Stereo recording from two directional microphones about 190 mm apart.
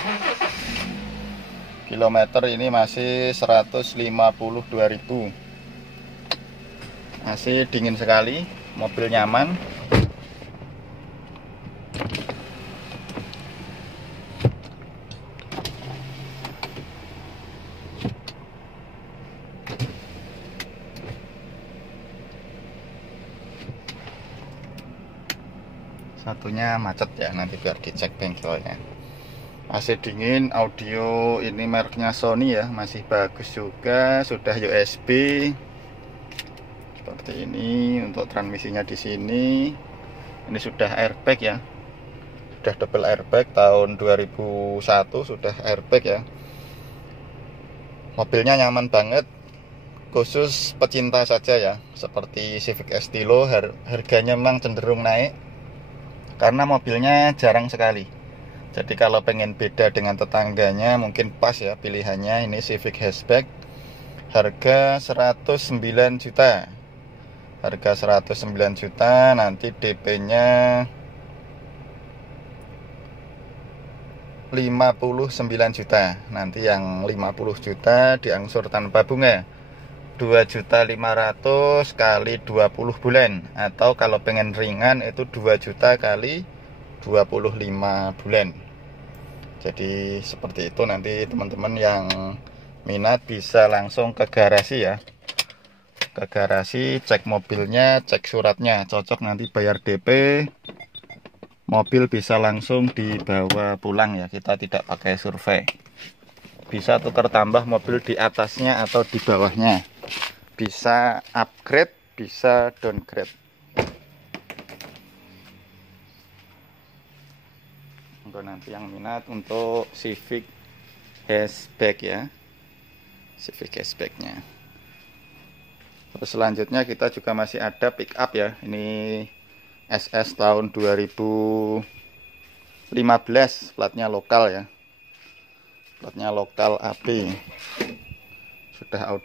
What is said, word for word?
Kilometer ini masih seratus lima puluh dua ribu. Masih dingin sekali, mobil nyaman. Satunya macet ya, nanti biar dicek bengkelnya. A C dingin, audio ini mereknya Sony ya, masih bagus juga, sudah U S B. Seperti ini untuk transmisinya di sini. Ini sudah airbag ya. Sudah double airbag tahun dua ribu satu, sudah airbag ya. Mobilnya nyaman banget. Khusus pecinta saja ya, seperti Civic Estilo, harganya memang cenderung naik karena mobilnya jarang sekali. Jadi kalau pengen beda dengan tetangganya mungkin pas ya pilihannya. Ini Civic Hatchback, harga seratus sembilan juta. Harga seratus sembilan juta, nanti D P-nya lima puluh sembilan juta. Nanti yang lima puluh juta diangsur tanpa bunga. dua juta lima ratus kali dua puluh bulan. Atau kalau pengen ringan itu dua juta kali dua puluh lima bulan. Jadi seperti itu, nanti teman-teman yang minat bisa langsung ke garasi ya. Ke garasi, cek mobilnya, cek suratnya, cocok nanti bayar D P. Mobil bisa langsung dibawa pulang ya, kita tidak pakai survei. Bisa tukar tambah mobil di atasnya atau di bawahnya. Bisa upgrade, bisa downgrade. Untuk nanti yang minat untuk Civic Hatchback ya, Civic Hatchbacknya. Terus selanjutnya kita juga masih ada pick up ya. Ini S S tahun dua ribu lima belas, platnya lokal ya, platnya lokal A B. Sudah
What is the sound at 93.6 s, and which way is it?
Speech, 5° left (ahead or behind).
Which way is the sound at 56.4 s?
15° right (ahead or behind).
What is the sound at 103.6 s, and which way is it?
Speech, 10° right (ahead or behind).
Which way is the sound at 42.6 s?
10° right (ahead or behind).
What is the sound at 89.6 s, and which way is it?
Speech, 25° right (ahead or behind).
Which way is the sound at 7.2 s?
30° right (ahead or behind).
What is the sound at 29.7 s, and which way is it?
Speech, 15° right (ahead or behind).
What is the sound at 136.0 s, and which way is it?
Speech, 20° right (ahead or behind).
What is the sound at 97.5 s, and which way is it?
Speech, 40° right (ahead or behind).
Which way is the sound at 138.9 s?
15° right (ahead or behind).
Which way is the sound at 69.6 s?
20° right (ahead or behind).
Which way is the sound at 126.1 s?
25° right (ahead or behind).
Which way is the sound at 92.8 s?
25° right (ahead or behind).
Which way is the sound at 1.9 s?
15° right (ahead or behind).